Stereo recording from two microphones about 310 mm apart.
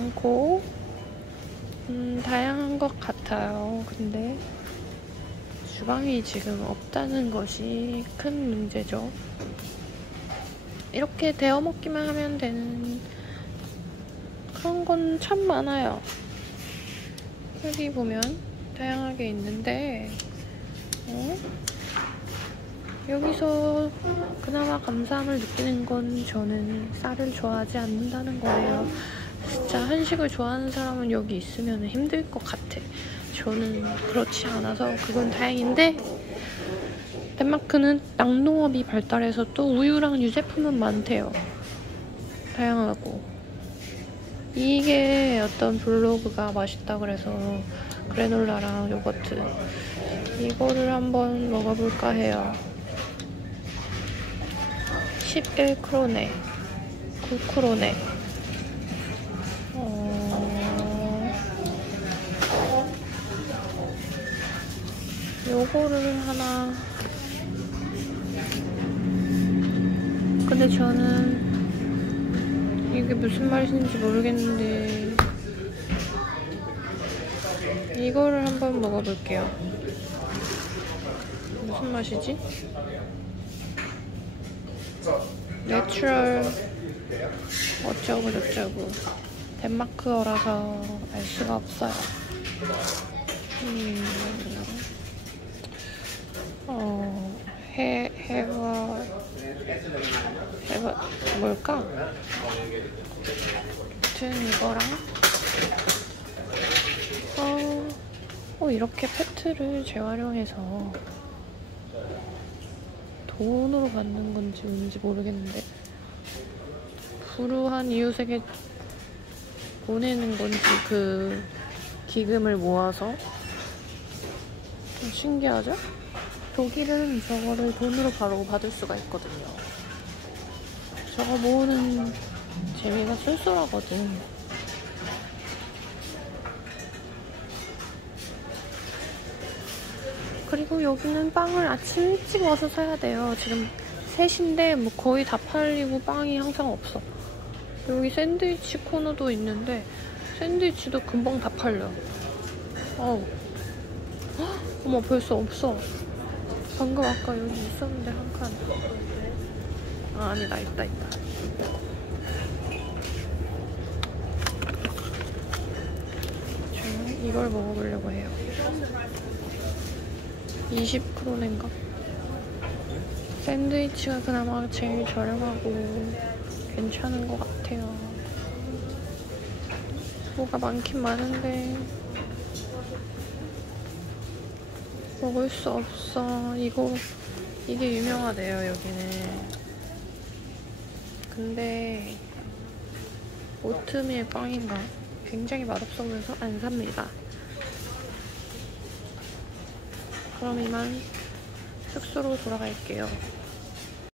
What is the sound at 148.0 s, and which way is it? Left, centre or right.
Speech, centre.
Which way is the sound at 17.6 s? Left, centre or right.
Centre.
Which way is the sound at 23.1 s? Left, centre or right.
Centre.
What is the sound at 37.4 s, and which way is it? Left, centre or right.
A woman's voice, centre.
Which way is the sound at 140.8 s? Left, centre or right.
Centre.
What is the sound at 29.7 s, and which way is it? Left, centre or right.
A woman's voice, centre.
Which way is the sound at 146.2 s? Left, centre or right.
Centre.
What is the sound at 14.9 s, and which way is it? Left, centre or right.
Speech, centre.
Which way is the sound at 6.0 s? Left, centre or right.
Centre.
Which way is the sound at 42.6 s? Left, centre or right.
Centre.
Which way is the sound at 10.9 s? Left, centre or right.
Centre.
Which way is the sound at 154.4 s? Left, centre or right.
Centre.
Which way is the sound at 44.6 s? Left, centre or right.
Centre.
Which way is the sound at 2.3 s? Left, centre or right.
Centre.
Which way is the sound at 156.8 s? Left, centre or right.
Centre.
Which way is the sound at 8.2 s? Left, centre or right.
Centre.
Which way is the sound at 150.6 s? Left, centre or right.
Centre.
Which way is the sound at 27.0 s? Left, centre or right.
Centre.